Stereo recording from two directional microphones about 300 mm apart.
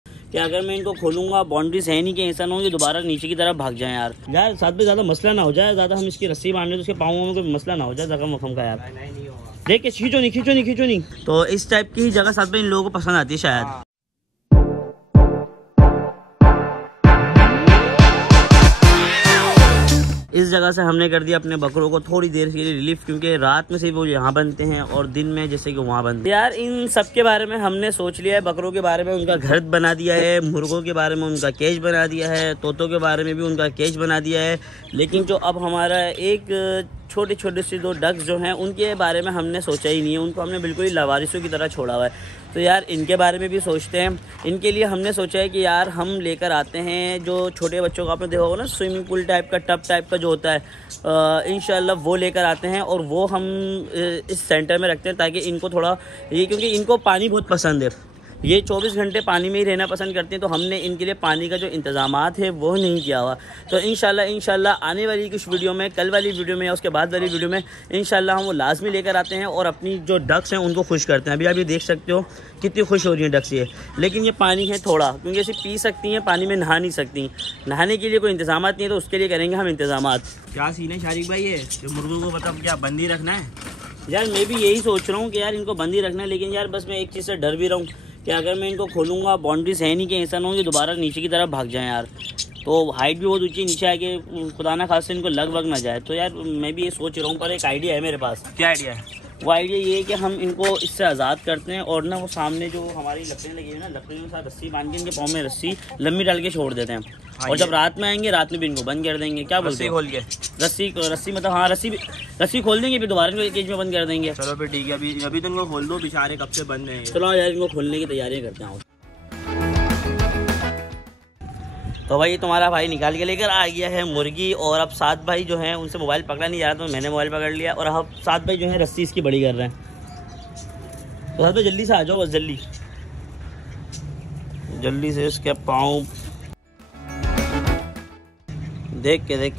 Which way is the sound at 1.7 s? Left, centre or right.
Centre.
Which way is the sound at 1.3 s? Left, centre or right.
Centre.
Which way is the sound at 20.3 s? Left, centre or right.
Centre.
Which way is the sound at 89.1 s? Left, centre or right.
Centre.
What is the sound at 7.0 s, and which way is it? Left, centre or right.
A man's voice, left.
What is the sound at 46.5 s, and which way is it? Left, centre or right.
Speech, centre.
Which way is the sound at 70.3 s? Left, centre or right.
Centre.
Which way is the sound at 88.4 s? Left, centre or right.
Centre.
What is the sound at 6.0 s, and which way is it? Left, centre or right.
Speech, centre.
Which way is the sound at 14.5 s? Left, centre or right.
Centre.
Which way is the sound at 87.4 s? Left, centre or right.
Centre.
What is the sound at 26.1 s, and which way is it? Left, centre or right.
Speech, centre.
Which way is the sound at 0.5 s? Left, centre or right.
Centre.